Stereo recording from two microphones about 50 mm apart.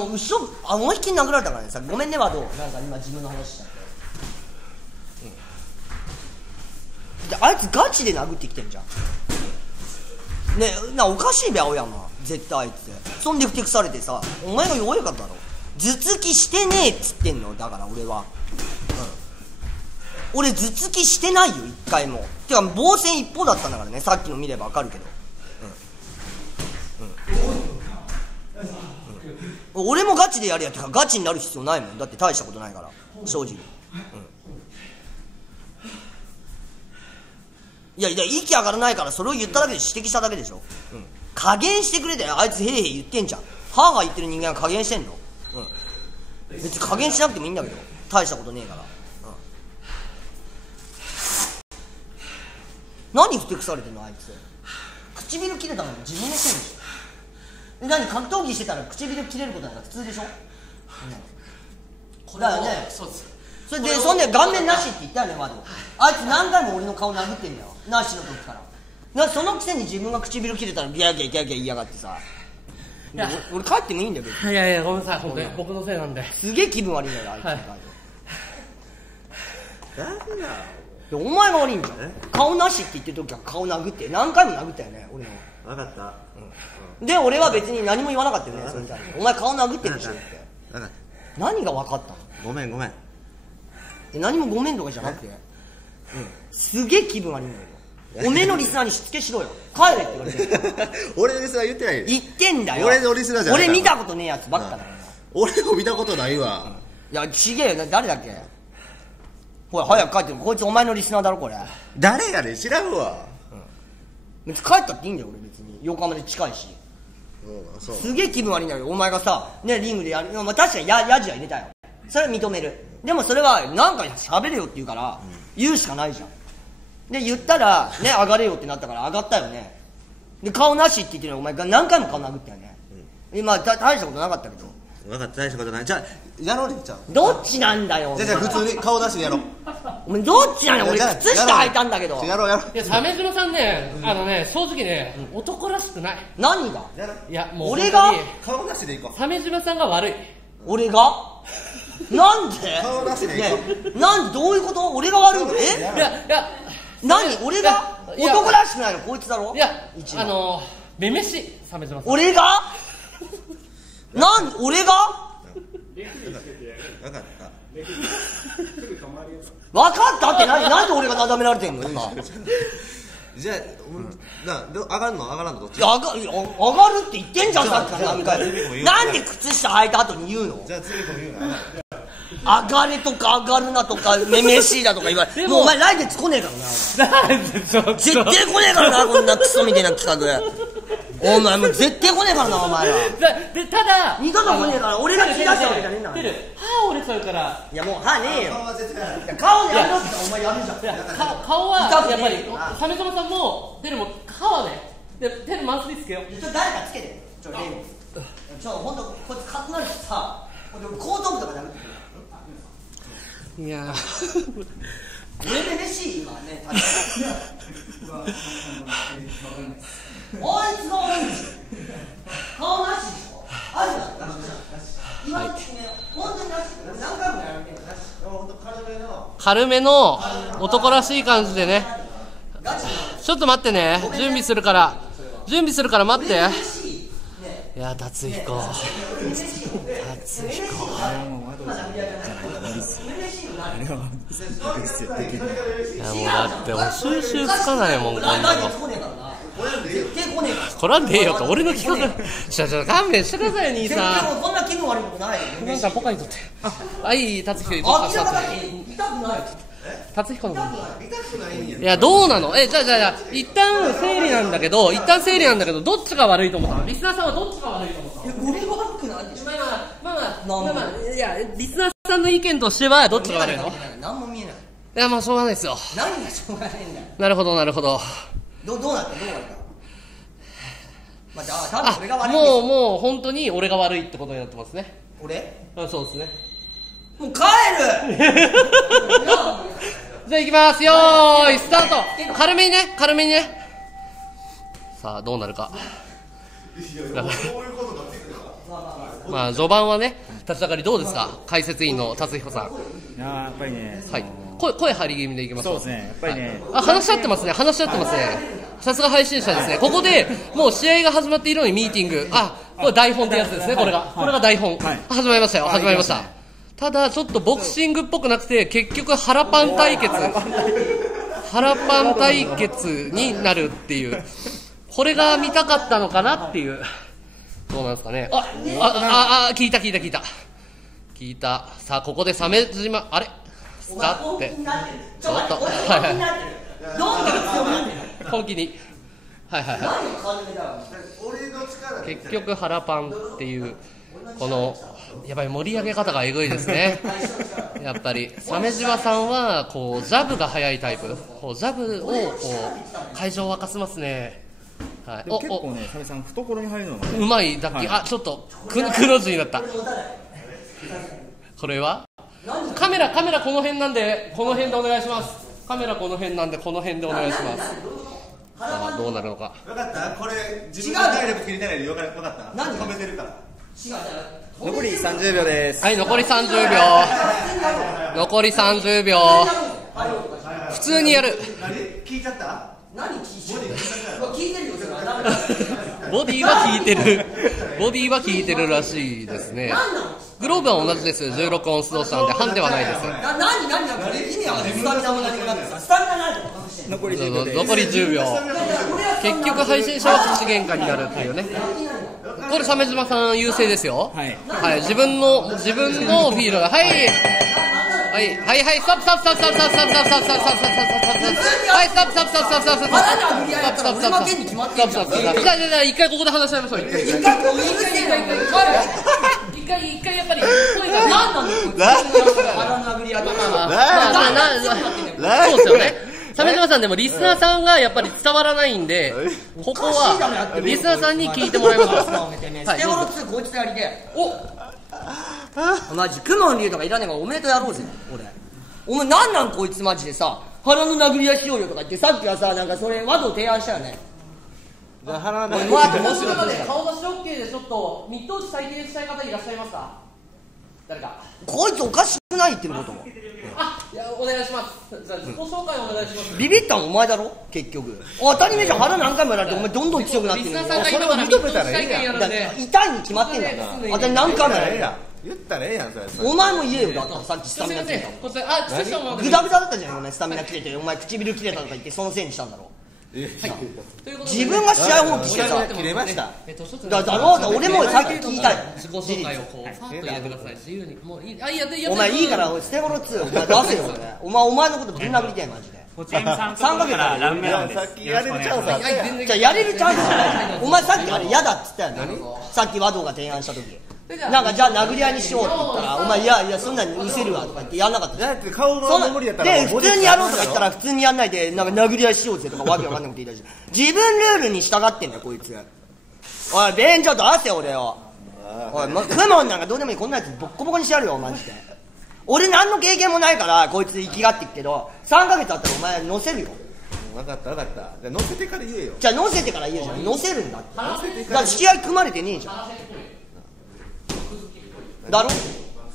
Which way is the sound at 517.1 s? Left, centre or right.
Right.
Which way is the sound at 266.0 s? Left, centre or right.
Left.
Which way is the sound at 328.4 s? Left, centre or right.
Centre.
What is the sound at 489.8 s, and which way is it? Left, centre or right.
A man's voice, centre.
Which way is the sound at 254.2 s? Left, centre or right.
Right.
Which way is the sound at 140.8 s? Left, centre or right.
Centre.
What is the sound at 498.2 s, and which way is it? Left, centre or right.
A man's voice, right.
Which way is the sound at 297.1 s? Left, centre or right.
Centre.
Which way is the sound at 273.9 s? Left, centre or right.
Centre.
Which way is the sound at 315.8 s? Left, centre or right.
Centre.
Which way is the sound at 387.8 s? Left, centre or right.
Centre.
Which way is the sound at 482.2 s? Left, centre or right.
Centre.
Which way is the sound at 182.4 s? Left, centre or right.
Centre.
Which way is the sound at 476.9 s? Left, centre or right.
Centre.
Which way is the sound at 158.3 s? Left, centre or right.
Centre.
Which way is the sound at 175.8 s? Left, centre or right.
Centre.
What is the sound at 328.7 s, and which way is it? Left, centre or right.
Speech, centre.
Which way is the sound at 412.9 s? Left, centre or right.
Centre.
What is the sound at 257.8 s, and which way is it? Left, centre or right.
A man's voice, centre.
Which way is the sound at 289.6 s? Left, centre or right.
Centre.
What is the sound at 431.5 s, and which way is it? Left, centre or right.
A man's voice, centre.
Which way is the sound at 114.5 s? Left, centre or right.
Left.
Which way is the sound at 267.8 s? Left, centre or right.
Centre.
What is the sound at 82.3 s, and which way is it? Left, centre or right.
A woman's voice, left.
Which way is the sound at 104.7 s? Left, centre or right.
Right.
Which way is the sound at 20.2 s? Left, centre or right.
Centre.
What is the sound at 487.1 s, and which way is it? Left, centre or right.
Speech, centre.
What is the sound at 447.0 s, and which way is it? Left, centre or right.
Speech, left.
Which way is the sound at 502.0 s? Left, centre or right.
Left.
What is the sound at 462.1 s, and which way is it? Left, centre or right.
A man's voice, centre.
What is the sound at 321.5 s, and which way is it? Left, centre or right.
A man's voice, centre.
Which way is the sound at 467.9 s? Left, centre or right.
Centre.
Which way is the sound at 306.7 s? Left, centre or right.
Centre.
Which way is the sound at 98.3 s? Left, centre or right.
Left.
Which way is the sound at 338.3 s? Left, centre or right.
Centre.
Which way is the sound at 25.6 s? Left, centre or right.
Centre.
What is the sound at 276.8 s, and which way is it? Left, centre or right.
A woman's voice, centre.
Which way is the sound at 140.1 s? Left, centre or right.
Left.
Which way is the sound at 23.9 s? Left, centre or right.
Centre.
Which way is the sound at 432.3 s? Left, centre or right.
Centre.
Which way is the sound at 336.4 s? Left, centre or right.
Centre.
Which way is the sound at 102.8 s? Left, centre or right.
Centre.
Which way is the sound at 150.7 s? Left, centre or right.
Centre.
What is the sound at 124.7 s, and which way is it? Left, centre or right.
Speech, centre.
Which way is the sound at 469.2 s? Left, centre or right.
Centre.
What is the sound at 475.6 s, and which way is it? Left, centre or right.
Speech, right.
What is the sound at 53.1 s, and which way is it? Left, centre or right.
A man's voice, centre.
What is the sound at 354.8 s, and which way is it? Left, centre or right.
Music, centre.